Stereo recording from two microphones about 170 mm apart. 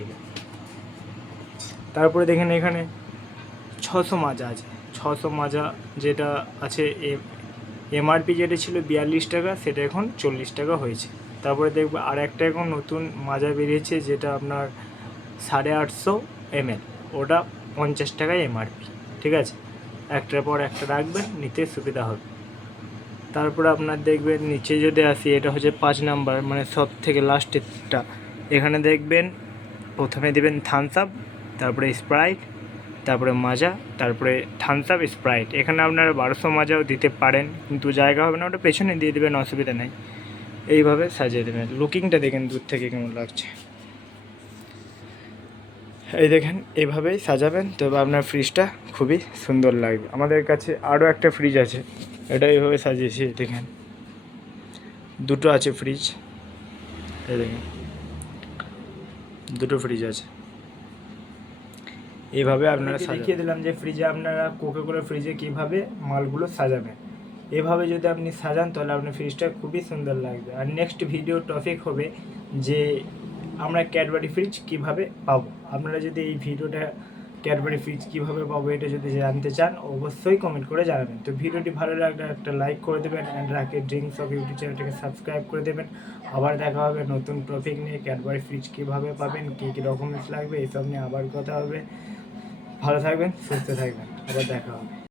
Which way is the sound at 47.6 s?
5° left (ahead or behind).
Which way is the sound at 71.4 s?
5° right (ahead or behind).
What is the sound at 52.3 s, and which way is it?
Speech, 20° left (ahead or behind).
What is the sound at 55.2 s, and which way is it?
Speech, centre (ahead or behind).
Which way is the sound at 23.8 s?
5° left (ahead or behind).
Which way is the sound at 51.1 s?
20° right (ahead or behind).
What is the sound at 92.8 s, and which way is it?
Speech, 5° right (ahead or behind).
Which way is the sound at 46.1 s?
5° left (ahead or behind).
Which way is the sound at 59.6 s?
Centre (ahead or behind).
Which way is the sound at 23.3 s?
5° left (ahead or behind).